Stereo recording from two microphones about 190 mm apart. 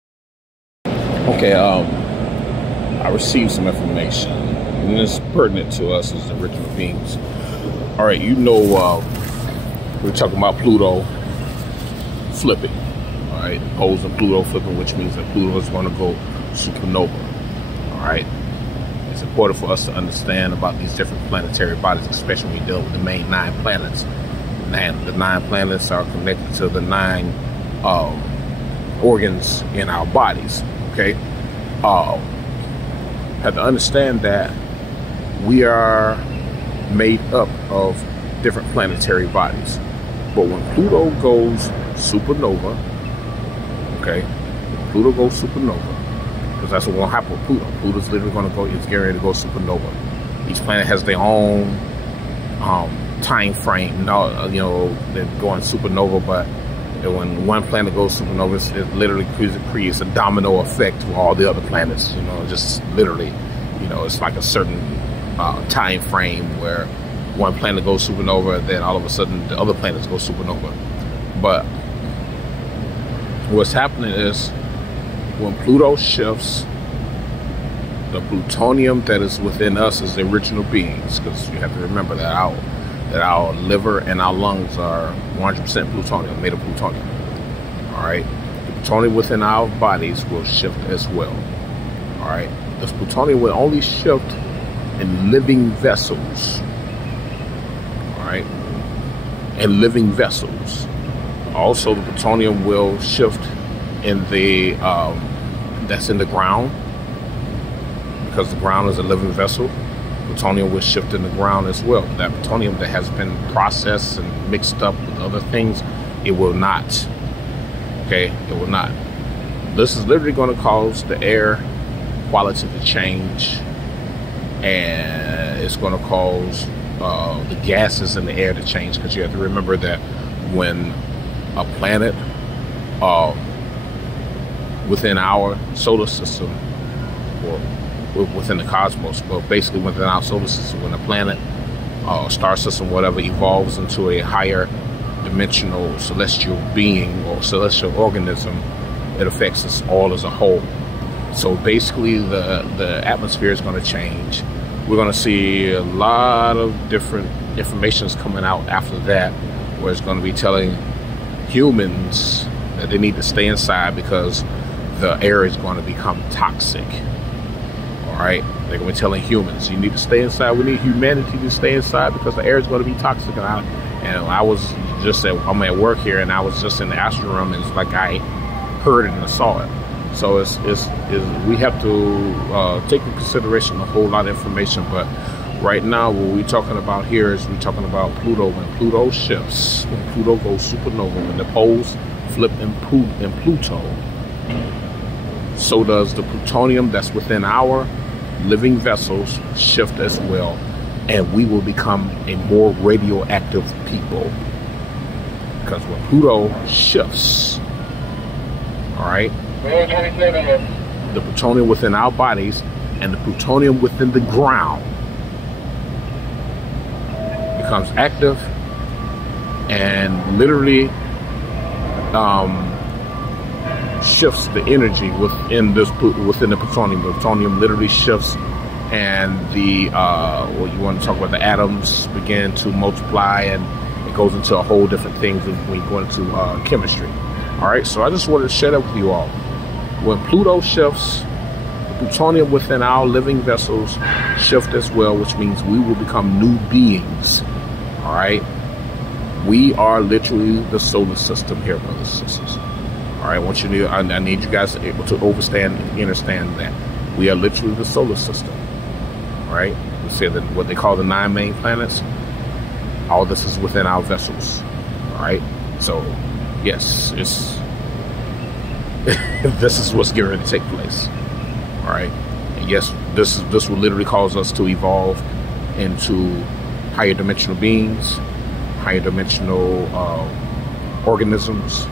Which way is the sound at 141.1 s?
5° left (ahead or behind).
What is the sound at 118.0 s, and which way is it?
Speech, 5° left (ahead or behind).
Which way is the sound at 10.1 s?
20° left (ahead or behind).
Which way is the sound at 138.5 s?
5° left (ahead or behind).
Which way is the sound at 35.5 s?
10° left (ahead or behind).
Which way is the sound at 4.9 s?
Centre (ahead or behind).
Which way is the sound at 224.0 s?
10° left (ahead or behind).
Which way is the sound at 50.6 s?
10° left (ahead or behind).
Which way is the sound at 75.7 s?
5° left (ahead or behind).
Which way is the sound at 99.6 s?
5° left (ahead or behind).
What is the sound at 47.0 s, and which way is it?
Speech, 10° left (ahead or behind).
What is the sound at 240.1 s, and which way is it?
Speech, 10° left (ahead or behind).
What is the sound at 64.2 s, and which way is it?
Speech, 5° left (ahead or behind).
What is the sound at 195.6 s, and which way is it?
Speech, 10° left (ahead or behind).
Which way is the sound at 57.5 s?
10° left (ahead or behind).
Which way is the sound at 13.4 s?
15° left (ahead or behind).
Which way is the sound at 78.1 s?
5° left (ahead or behind).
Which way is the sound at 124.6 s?
5° left (ahead or behind).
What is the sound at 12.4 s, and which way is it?
Speech, 25° left (ahead or behind).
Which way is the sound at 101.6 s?
5° left (ahead or behind).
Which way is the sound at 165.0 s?
5° left (ahead or behind).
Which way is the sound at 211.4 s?
10° left (ahead or behind).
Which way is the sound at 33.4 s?
10° left (ahead or behind).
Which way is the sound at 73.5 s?
5° left (ahead or behind).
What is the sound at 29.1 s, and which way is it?
Speech, 10° left (ahead or behind).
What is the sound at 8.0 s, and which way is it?
Speech, 10° left (ahead or behind).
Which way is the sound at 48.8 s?
10° left (ahead or behind).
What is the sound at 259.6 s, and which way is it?
Speech, 10° left (ahead or behind).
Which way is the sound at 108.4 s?
5° left (ahead or behind).